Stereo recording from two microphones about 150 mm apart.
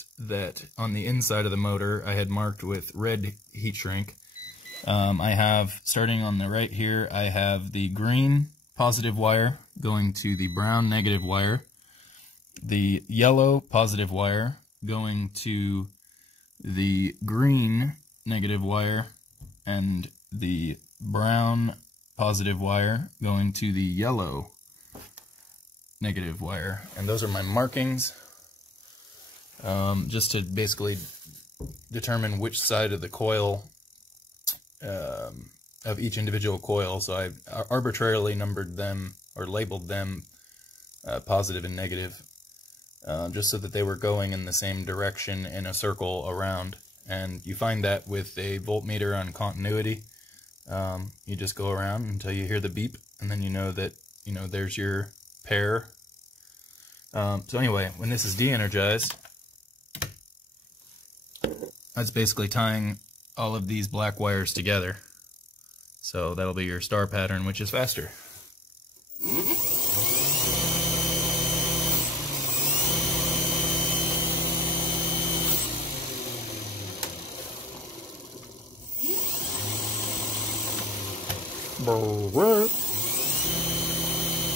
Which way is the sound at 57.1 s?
20° left (ahead or behind).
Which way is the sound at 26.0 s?
5° left (ahead or behind).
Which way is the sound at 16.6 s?
30° left (ahead or behind).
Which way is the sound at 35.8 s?
20° left (ahead or behind).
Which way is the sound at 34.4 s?
20° left (ahead or behind).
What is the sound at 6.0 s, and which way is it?
Speech, 40° left (ahead or behind).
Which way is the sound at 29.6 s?
35° left (ahead or behind).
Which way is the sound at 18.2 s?
40° left (ahead or behind).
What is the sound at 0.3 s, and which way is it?
Speech, 15° left (ahead or behind).